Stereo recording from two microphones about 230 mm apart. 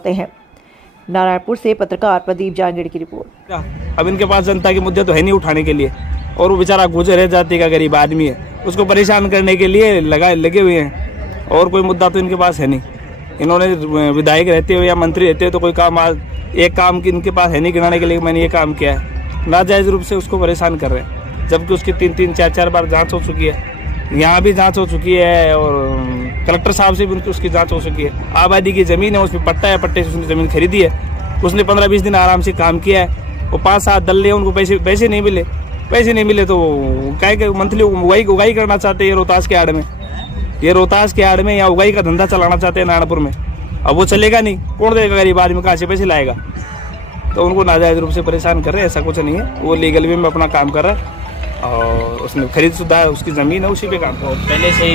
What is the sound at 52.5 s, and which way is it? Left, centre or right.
A man's voice, left.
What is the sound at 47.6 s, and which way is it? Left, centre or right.
A man's voice, left.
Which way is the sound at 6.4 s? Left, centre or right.
Left.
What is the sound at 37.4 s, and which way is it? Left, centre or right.
A man's voice, left.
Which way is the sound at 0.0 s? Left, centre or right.
Centre.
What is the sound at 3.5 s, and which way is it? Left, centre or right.
A man's voice, left.